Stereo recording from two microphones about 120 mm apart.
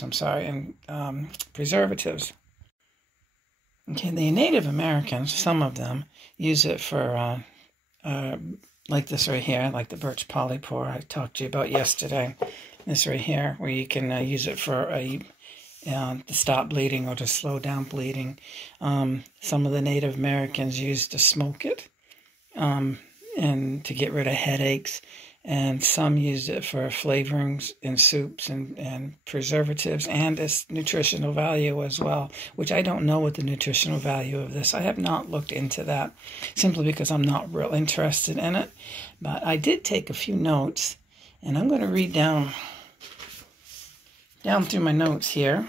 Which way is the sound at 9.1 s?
30° left (ahead or behind).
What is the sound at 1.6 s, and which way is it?
Speech, 15° left (ahead or behind).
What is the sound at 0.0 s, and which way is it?
Speech, 5° left (ahead or behind).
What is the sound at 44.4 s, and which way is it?
Speech, 10° left (ahead or behind).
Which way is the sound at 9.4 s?
15° left (ahead or behind).